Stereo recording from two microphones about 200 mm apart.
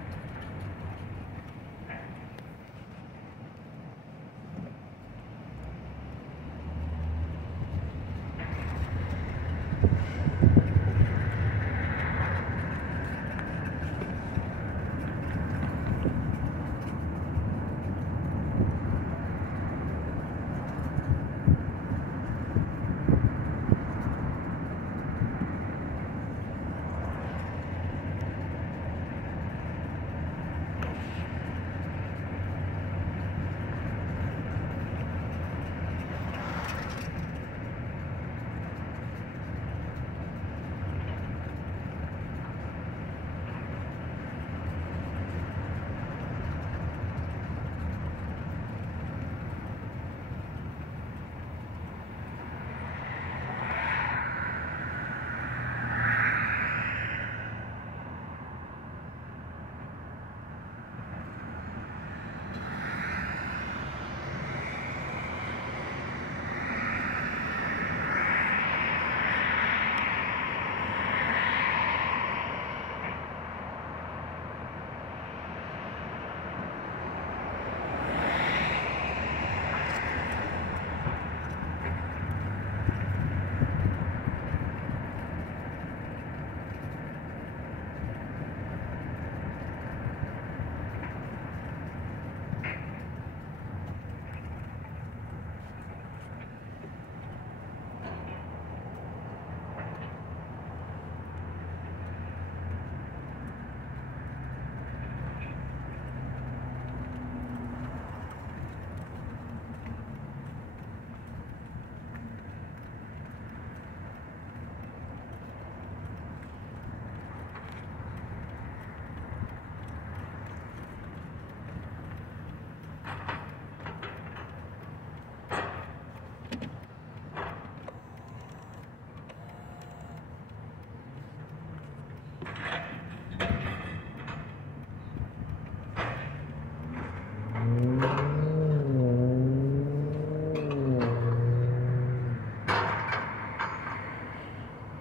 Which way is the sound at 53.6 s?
55° right (ahead or behind).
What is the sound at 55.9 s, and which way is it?
Vehicle, 60° right (ahead or behind).